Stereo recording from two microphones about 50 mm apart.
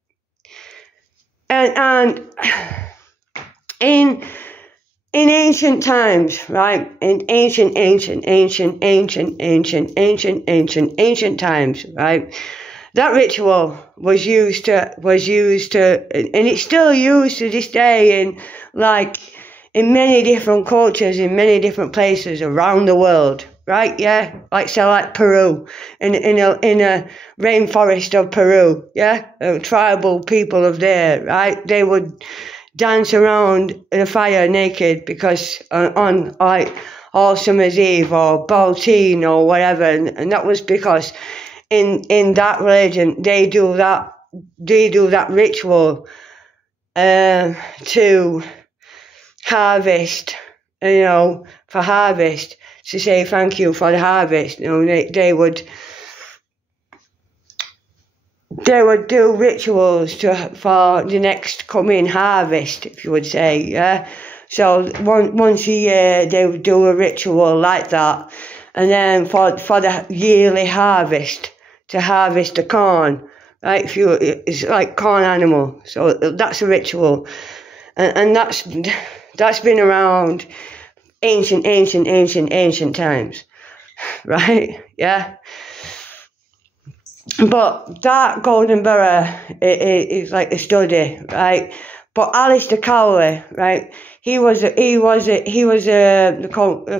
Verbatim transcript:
And, and in, in ancient times, right? In ancient, ancient, ancient, ancient, ancient, ancient, ancient, ancient times, right? That ritual was used to, was used to, and it's still used to this day in, like, in many different cultures, in many different places around the world, right? Yeah, like, so like Peru, in, in a, in a rainforest of Peru, yeah? Uh, tribal people of there, right? They would dance around the fire naked because uh, on, like, All Summer's Eve or Beltane or whatever, and, and that was because in, in that religion, they do that, they do that ritual, uh, to harvest, you know, for harvest, to say thank you for the harvest. You know, they, they would, they would do rituals to, for the next coming harvest, if you would say, yeah. So one, once a year, they would do a ritual like that. And then for, for the yearly harvest, to harvest the corn, right? If you, it's like corn animal. So that's a ritual. And, and that's, that's been around ancient, ancient, ancient, ancient times, right? Yeah. But that golden borough is like a study, right? But Aleister Crowley, right? He was, a, he was, a, he was a,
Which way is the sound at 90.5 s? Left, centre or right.
Left.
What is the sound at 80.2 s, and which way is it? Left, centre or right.
Speech, left.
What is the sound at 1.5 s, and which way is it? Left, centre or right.
Speech, left.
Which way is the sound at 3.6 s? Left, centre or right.
Left.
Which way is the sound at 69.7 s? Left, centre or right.
Left.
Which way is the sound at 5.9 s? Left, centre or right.
Left.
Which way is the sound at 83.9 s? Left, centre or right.
Left.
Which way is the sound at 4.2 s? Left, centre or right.
Left.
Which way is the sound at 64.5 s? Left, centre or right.
Left.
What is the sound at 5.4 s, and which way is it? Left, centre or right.
Speech, left.